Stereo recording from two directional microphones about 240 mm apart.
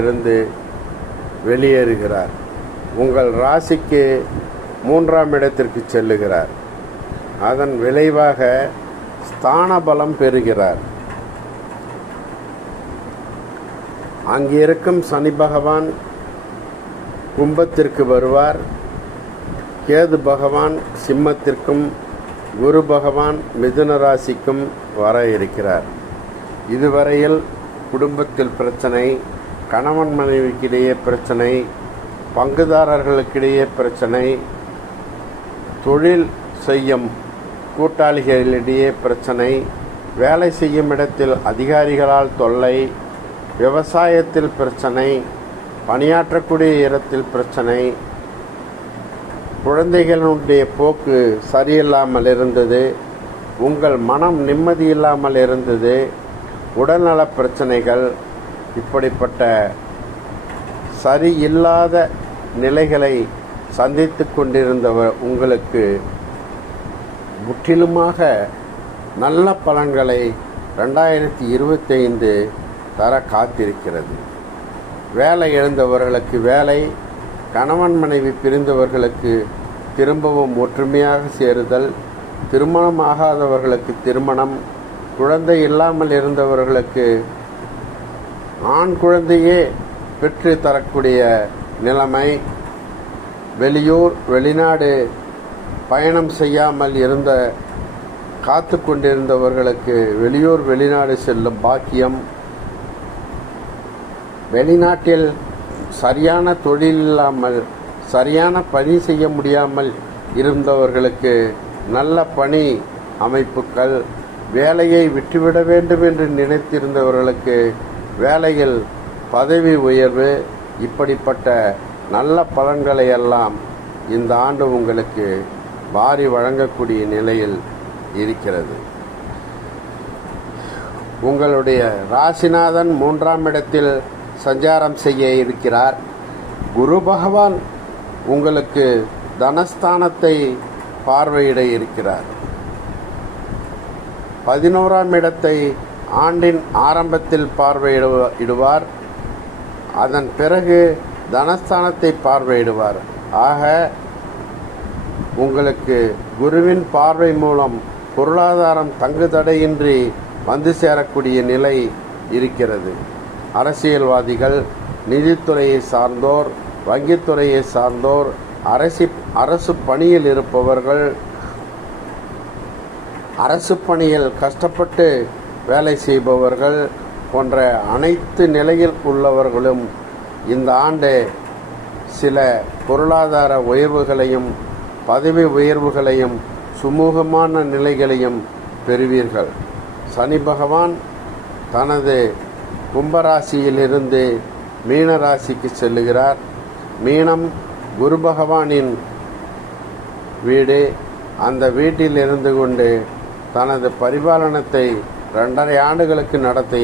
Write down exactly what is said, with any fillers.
இருந்து வெளியேறுகிறார். உங்கள் ராசிக்கு மூன்றாம் இடத்திற்கு செல்லுகிறார். அதன் விளைவாக ஸ்தான பலம் பெறுகிறார். அங்கிருக்கும் சனி பகவான் கும்பத்திற்கு வருவார். கேது பகவான் சிம்மத்திற்கும் குரு பகவான் மிதுன ராசிக்கும் வர இருக்கிறார். இதுவரையில் குடும்பத்தில் பிரச்சனை, கணவன் மனைவிக்கிடையே பிரச்சனை, பங்குதாரர்களுக்கிடையே பிரச்சனை, தொழில் செய்யும் கூட்டாளிகளிடையே பிரச்சனை, வேலை செய்யும் இடத்தில் அதிகாரிகளால் தொல்லை, விவசாயத்தில் பிரச்சனை, பணியாற்றக்கூடிய இடத்தில் பிரச்சனை, குழந்தைகளுடைய போக்கு சரியில்லாமல் இருந்தது, உங்கள் மனம் நிம்மதி இல்லாமல் இருந்தது, உடல்நல பிரச்சனைகள், இப்படிப்பட்ட சரியில்லாத நிலைகளை சந்தித்து கொண்டிருந்தவர் உங்களுக்கு முற்றிலுமாக நல்ல பலன்களை ரெண்டாயிரத்தி இருபத்தி ஐந்து தர காத்திருக்கிறது. வேலை இழந்தவர்களுக்கு வேலை, கணவன் மனைவி பிரிந்தவர்களுக்கு திரும்பவும் ஒற்றுமையாக சேருதல், திருமணம் ஆகாதவர்களுக்கு திருமணம், குழந்தை இல்லாமல் இருந்தவர்களுக்கு ஆண் குழந்தையே பெற்று தரக்கூடிய நிலைமை, வெளியூர் வெளிநாடு பயணம் செய்யாமல் இருந்த காத்து கொண்டிருந்தவர்களுக்கு வெளியூர் வெளிநாடு செல்லும் பாக்கியம், வெளிநாட்டில் சரியான தொழில் இல்லாமல் சரியான பணி செய்ய முடியாமல் இருந்தவர்களுக்கு நல்ல பணி அமைப்புகள், வேலையை விட்டுவிட வேண்டும் என்று நினைத்திருந்தவர்களுக்கு வேலையில் பதவி உயர்வு, இப்படிப்பட்ட நல்ல பலன்களை எல்லாம் இந்த ஆண்டு உங்களுக்கு வாரி வழங்கக்கூடிய நிலையில் இருக்கிறது. உங்களுடைய ராசிநாதன் மூன்றாம் இடத்தில் சஞ்சாரம் செய்ய இருக்கிறார். குரு பகவான் உங்களுக்கு தனஸ்தானத்தை பார்வையிட இருக்கிறார். பதினோராம் இடத்தை ஆண்டின் ஆரம்பத்தில் பார்வையிடுவார். அதன் பிறகு தனஸ்தானத்தை பார்வையிடுவார். ஆக உங்களுக்கு குருவின் பார்வை மூலம் பொருளாதாரம் தங்கு தடையின்றி வந்து சேரக்கூடிய நிலை இருக்கிறது. அரசியல்வாதிகள், நிதித்துறையை சார்ந்தோர், வங்கித்துறையை சார்ந்தோர், அரசு அரசு பணியில் இருப்பவர்கள், அரசு பணியில் கஷ்டப்பட்டு வேலை செய்பவர்கள் போன்ற அனைத்து நிலையில் உள்ளவர்களும் இந்த ஆண்டு சில பொருளாதார உயர்வுகளையும் பதவி உயர்வுகளையும் சுமூகமான நிலைகளையும் பெறுவீர்கள். சனி பகவான் தனது கும்பராசியிலிருந்து மீனராசிக்கு செல்லுகிறார். மீனம் குரு பகவானின் வீடு. அந்த வீட்டில் இருந்து கொண்டு தனது பரிபாலனத்தை இரண்டரை ஆண்டுகளுக்கு நடத்த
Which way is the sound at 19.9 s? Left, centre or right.
Centre.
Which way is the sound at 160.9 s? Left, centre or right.
Centre.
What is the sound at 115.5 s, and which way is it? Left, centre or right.
A man's voice, centre.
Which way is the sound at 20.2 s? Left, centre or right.
Right.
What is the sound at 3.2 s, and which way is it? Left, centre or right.
Speech, centre.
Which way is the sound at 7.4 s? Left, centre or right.
Centre.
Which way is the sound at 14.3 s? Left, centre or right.
Centre.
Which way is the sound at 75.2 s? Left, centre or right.
Centre.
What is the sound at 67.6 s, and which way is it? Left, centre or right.
Speech, centre.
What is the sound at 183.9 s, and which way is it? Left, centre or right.
Speech, centre.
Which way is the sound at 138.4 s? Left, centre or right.
Centre.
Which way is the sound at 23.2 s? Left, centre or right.
Centre.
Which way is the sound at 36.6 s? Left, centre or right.
Centre.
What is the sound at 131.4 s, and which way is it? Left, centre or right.
A man's voice, centre.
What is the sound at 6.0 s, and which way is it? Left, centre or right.
Speech, centre.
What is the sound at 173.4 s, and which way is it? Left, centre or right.
Speech, centre.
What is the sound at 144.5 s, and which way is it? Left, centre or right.
Speech, centre.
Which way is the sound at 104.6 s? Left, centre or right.
Centre.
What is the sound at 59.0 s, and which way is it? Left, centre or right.
Speech, centre.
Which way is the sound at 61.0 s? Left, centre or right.
Centre.